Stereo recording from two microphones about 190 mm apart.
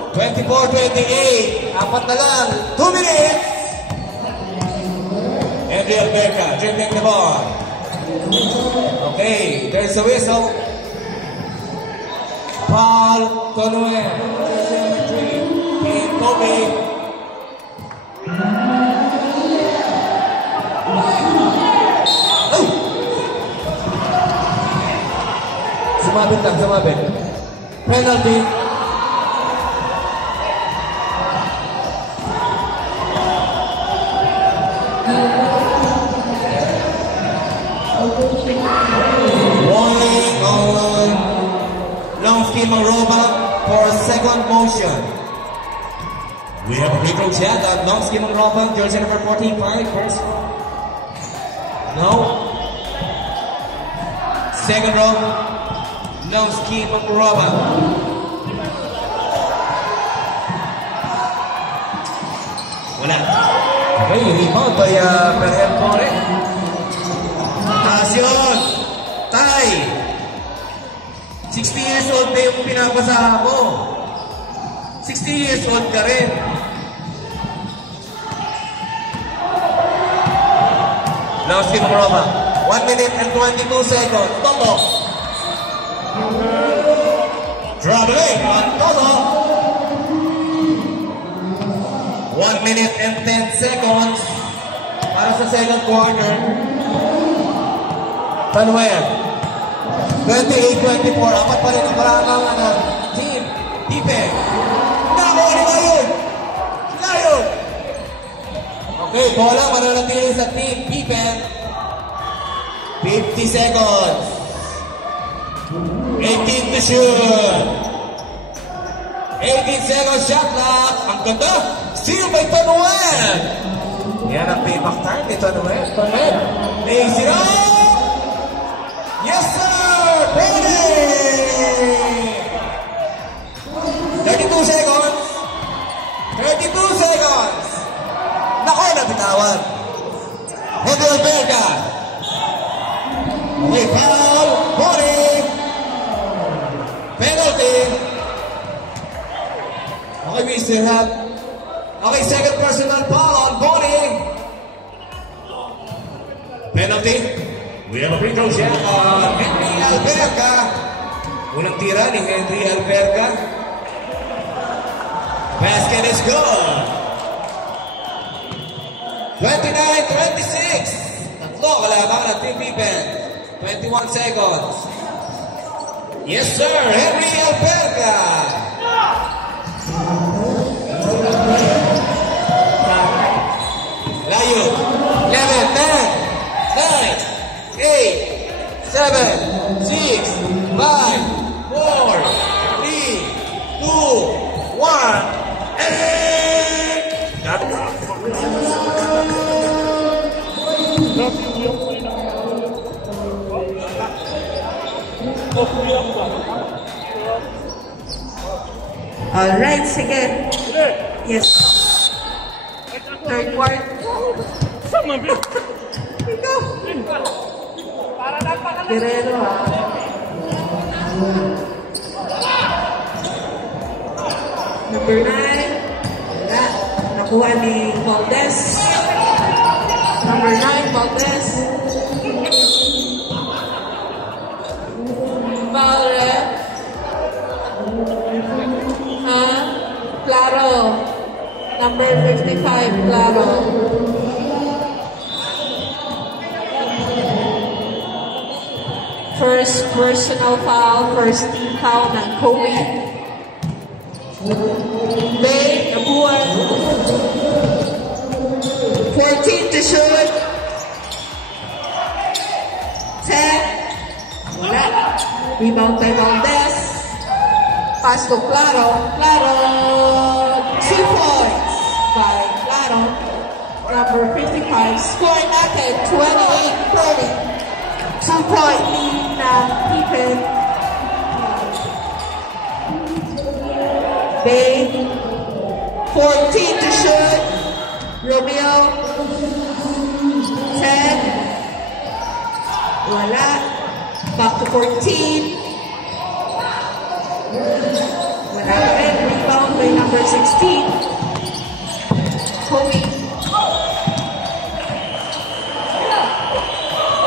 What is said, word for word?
twenty-four twenty-eight. Apat na lang. two minutes. Henry Alberca, dribbling the ball. Okay, there's a whistle. Paul Conway, number three. Team Kobe. Oh! Sumabit lang, sumabit. Penalty. Warning on Longski Mangroba for second motion. We have a free throw shot on Longski Mangroba, jersey number forty-five. First. No. Second row. Longski Mangroba. Wala. Okay, rebound by uh, Perel Corre. Taas yun. Tie. sixty years old na yung pinabasahan mo. sixty years old ka rin. Longski Mangroba. one minute and twenty-two seconds. Toto. Dribbling on Toto. one minute and ten seconds para sa second quarter. Tanuel. twenty-eight twenty-four. Apat pa rin ang marangang ano, team. Defense. Nako, ano ba yun? Layon. Okay, bola mananatili sa team. Defense. fifty seconds. eighteen to shoot. eighteen seconds shot clock. Ang ganda. Steal by Tanuel. Yan ang payback time ni Tanuel. Tanuel. Lays it up. Yes, sir! thirty-two seconds. thirty-two seconds. Nako, nabitawan. Henry Alberca. Okay, foul. Body. Penalty. Okay, we still have. Okay, second personal foul on Body. Penalty. We have a free throw siya. Uh, Henry Alberca. Unang tira ni Henry Alberca. Basket is good. twenty-nine twenty-six. Tatlo kalaban ng Team Pippen. twenty-one seconds. Yes sir, Henry Alberca. Layo. eleven, ten, nine, eight, seven, six, five, four, three, two, one, and got it. All right, sige. Yes. Third quarter. Ikaw. Guerrero, ha? Number nine. Wala. Nakuha ni Valdez. Number nine, Valdez. Foul ref. Ha? Claro. Number fifty-five, Claro. First personal foul, first team foul ng Kobe. Bay, nabuhan. fourteen to shoot. ten. Wala. Rebound by Valdez. Pass to Claro. Claro. Two points by Claro. Number fifty-five. Score natin twenty-eight thirty. Two point lead ng Pippen. Bay. fourteen to shoot. Romeo. ten. Wala. Back to fourteen. Wala rin. Rebound by number sixteen. Kobe.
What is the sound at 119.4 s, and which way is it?
A man's voice, 35° right (ahead or behind).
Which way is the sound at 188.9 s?
15° right (ahead or behind).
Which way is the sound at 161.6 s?
45° right (ahead or behind).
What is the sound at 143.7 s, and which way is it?
Music, 40° right (ahead or behind).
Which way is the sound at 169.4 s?
40° right (ahead or behind).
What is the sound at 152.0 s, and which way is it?
Music, 40° right (ahead or behind).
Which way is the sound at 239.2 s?
30° right (ahead or behind).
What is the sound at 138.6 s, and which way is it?
Music, 15° right (ahead or behind).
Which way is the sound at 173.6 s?
40° right (ahead or behind).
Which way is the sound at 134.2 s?
40° left (ahead or behind).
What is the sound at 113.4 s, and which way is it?
A man's voice, 35° right (ahead or behind).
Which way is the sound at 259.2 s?
50° left (ahead or behind).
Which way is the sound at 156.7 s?
40° right (ahead or behind).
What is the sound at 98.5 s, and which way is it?
A man's voice, 5° right (ahead or behind).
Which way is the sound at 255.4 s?
20° left (ahead or behind).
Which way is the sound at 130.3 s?
40° left (ahead or behind).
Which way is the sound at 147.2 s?
40° right (ahead or behind).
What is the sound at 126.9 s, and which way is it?
Speech, 35° left (ahead or behind).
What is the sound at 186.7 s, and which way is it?
Basketball bounce, 30° right (ahead or behind).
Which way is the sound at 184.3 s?
35° left (ahead or behind).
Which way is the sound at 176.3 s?
40° right (ahead or behind).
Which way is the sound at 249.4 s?
30° right (ahead or behind).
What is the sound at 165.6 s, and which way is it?
A man's voice, 40° right (ahead or behind).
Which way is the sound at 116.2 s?
35° right (ahead or behind).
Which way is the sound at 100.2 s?
15° left (ahead or behind).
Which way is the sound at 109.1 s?
30° right (ahead or behind).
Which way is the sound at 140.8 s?
20° right (ahead or behind).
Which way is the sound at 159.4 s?
40° right (ahead or behind).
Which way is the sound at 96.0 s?
30° right (ahead or behind).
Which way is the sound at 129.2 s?
40° left (ahead or behind).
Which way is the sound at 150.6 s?
40° right (ahead or behind).